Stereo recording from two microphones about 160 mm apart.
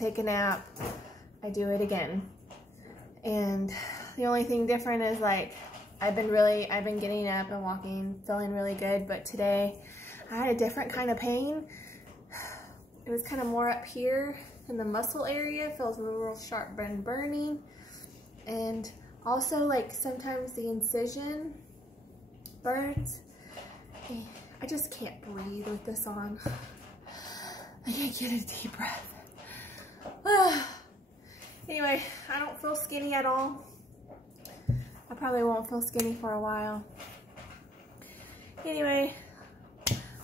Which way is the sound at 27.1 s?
25° left (ahead or behind).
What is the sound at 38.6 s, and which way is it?
Speech, 10° left (ahead or behind).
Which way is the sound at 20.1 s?
20° left (ahead or behind).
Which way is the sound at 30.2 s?
25° left (ahead or behind).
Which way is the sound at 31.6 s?
20° left (ahead or behind).